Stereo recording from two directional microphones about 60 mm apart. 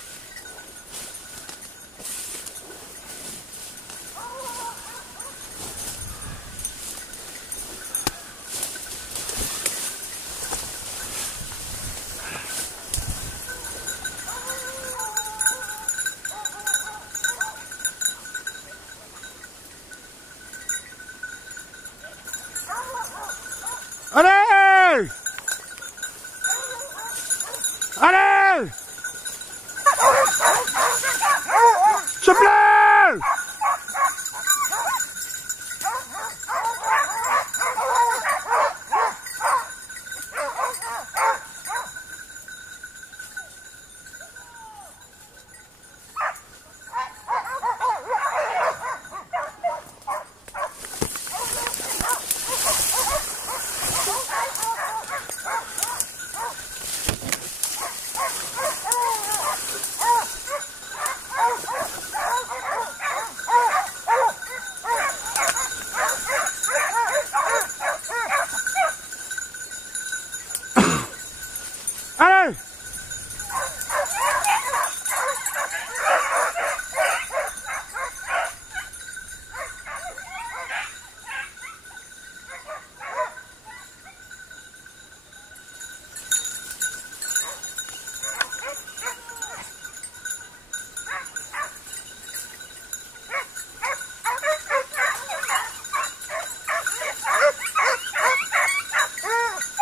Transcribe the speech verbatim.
Allez! Allez! S'il te plaît! Allez!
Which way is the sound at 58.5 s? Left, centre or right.
Left.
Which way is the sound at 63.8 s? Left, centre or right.
Centre.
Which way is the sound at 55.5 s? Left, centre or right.
Left.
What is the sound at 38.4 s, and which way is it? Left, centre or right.
Bow-wow, right.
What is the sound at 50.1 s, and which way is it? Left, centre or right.
Dog, left.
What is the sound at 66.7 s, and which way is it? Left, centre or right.
Dog, right.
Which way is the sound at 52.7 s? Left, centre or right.
Left.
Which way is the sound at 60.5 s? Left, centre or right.
Centre.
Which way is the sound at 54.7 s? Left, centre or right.
Left.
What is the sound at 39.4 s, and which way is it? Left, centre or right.
Dog, right.